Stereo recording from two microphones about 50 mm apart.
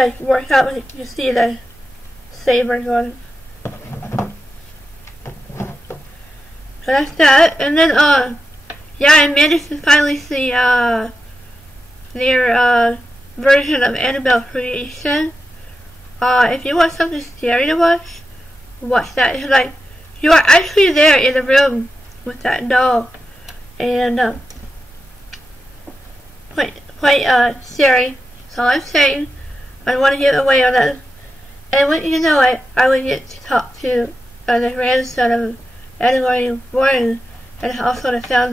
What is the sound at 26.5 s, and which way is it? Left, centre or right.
A woman's voice, centre.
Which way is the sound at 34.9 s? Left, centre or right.
Centre.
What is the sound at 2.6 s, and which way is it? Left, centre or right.
A woman's voice, centre.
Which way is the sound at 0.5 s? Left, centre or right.
Centre.